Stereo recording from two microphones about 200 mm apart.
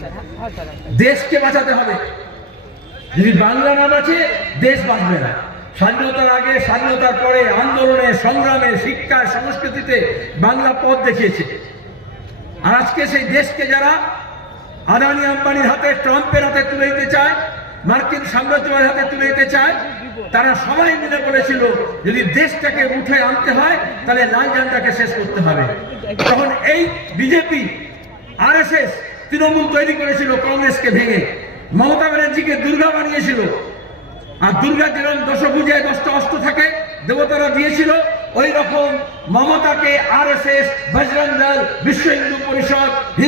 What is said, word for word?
দেশকে বাঁচাতে হবে। যদি বাংলা নাম আছে দেশ বাঁচবে না। স্বাধীনতার আগে, স্বাধীনতার পরে আন্দোলনে, সংগ্রামে, শিক্ষা, সংস্কৃতিতে বাংলা পথ দেখিয়েছে। আর আজকে সেই দেশকে যারা আদানি আম্বানির হাতে, ট্রাম্পের হাতে তুলে দিতে চায়, মার্কিন সাম্রাজ্যবাদের হাতে তুলে দিতে চায়, তারা সবাই মিলে বলেছিল যদি দেশটাকে উঠে আনতে হয় তাহলে লাল ঝান্ডাকে শেষ করতে হবে। তখন এই বিজেপি, আরএসএস, তৃণমূল তৈরি করেছিল কংগ্রেসকে ভেঙে, মমতা ব্যানার্জিকে দুর্গা বানিয়েছিল। আর দুর্গা যেরকম দশভুজায় দশটা অস্ত্র থাকে দেবতারা দিয়েছিল, ওই রকম মমতাকে আরএসএস, বজরং দল, বিশ্ব হিন্দু পরিষদ,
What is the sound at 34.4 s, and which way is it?
A man's voice, 60° right (ahead or behind).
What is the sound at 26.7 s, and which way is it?
A man's voice, 60° right (ahead or behind).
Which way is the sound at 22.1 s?
60° right (ahead or behind).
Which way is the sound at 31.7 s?
60° right (ahead or behind).